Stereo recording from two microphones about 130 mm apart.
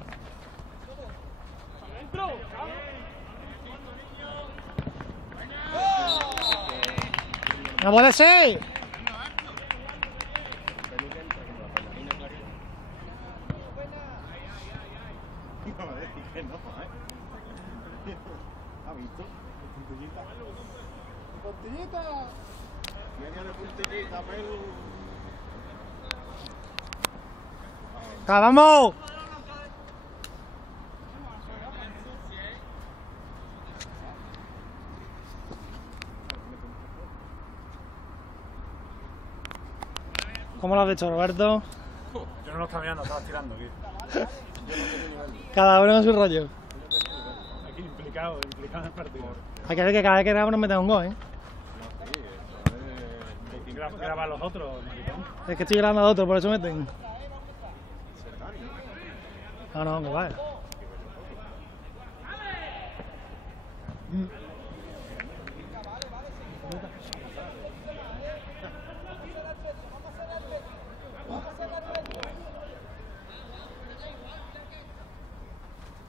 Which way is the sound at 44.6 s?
40° left (ahead or behind).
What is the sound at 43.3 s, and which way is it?
Speech, 25° right (ahead or behind).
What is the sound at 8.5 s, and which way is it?
Run, 40° right (ahead or behind).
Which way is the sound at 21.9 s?
45° right (ahead or behind).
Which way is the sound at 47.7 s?
10° right (ahead or behind).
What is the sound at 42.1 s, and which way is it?
Speech, 15° right (ahead or behind).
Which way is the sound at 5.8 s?
30° right (ahead or behind).